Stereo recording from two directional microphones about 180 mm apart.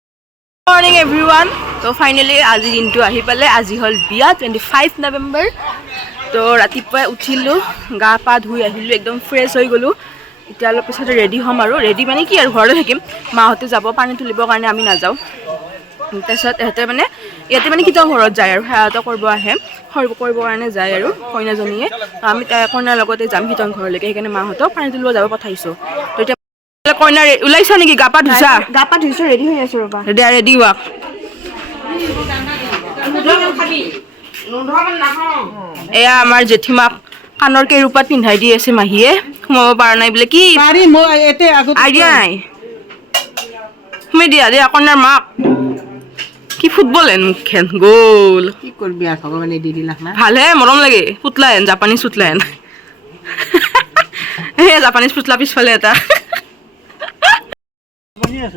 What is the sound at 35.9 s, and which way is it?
Speech, centre (ahead or behind).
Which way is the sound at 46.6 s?
5° left (ahead or behind).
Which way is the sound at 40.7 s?
85° left.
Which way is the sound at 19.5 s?
Centre (ahead or behind).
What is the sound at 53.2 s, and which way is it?
Chuckle, 10° left (ahead or behind).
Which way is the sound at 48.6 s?
25° left (ahead or behind).